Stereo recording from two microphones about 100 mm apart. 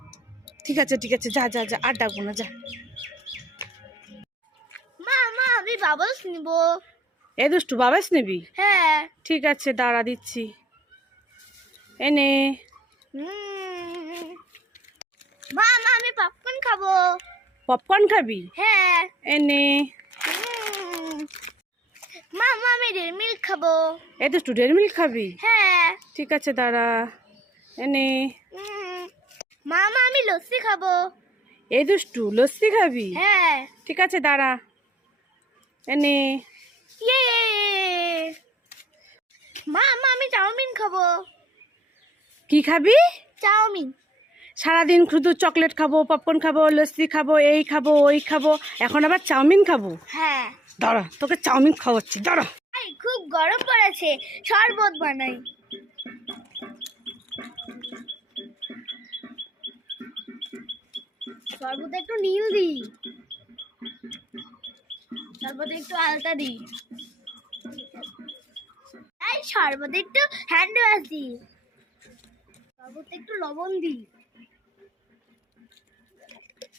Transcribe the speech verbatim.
ঠিক আছে ঠিক আছে, যা যা যা, আর ডাকবো না, যা। মা মা আমি বাবলস নিব। এই দুষ্টু, বাবলস নিবি? হ্যাঁ ঠিক আছে, দাঁড়া দিচ্ছি। এনে মা মা আমি পপকর্ন খাবো। পপকর্ন খাবি? হ্যাঁ। এনে মা মা আমি ডেয়ারি মিল্ক খাবো। এই দুষ্টু, ডেয়ারি মিল্ক খাবি? হ্যাঁ ঠিক আছে, দাঁড়া। এনে মা মা আমি লস্যি খাবো। এই দুষ্টু, লস্যি খাবি? হ্যাঁ ঠিক আছে, দাঁড়া। এনে ইয়ে মা মা আমি চাউমিন খাবো। কি খাবি? চাউমিন। সারাদিন শুধু চকলেট খাবো, পপকর্ন খাবো, লস্যি খাবো, এই খাবো ওই খাবো, এখন আবার চাউমিন খাবো? হ্যাঁ। দাঁড়া, তোকে চাউমিন খাওয়াচ্ছি, দাঁড়া। খুব গরম পড়েছে, শরবত বানাই। শরবতে একটু নীল দি, শরবতে একটু আলতা দি, এই শরবতে একটু হ্যান্ড ওয়াশ দি, শরবতে একটু লবণ দি,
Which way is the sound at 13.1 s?
50° right (ahead or behind).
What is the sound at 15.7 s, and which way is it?
Child singing, 40° right (ahead or behind).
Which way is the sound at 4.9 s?
35° right (ahead or behind).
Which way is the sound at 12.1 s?
10° right (ahead or behind).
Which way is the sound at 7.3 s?
5° right (ahead or behind).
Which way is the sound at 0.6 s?
35° right (ahead or behind).